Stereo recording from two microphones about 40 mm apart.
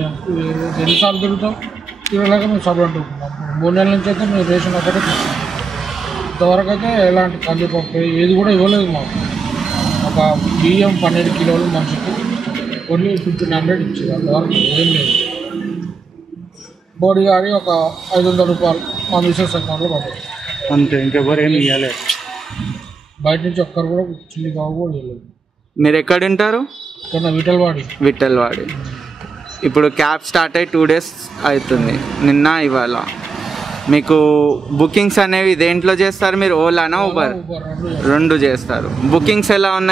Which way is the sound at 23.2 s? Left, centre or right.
Centre.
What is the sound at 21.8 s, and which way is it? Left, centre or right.
Music, centre.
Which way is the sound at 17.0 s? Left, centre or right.
Centre.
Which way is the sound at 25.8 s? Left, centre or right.
Centre.